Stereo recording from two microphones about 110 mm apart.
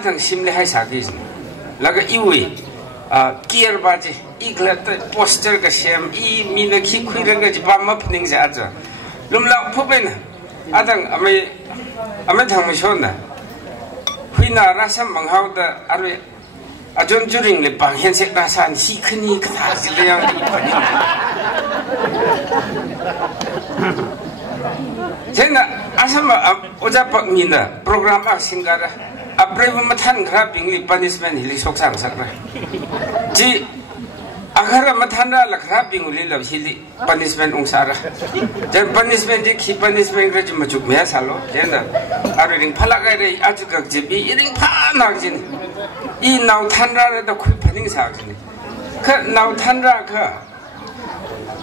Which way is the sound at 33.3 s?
20° left (ahead or behind).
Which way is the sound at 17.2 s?
25° left (ahead or behind).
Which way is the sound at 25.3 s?
25° left (ahead or behind).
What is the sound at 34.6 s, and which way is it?
A man's voice, 25° left (ahead or behind).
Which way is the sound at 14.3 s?
25° left (ahead or behind).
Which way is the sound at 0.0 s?
20° left (ahead or behind).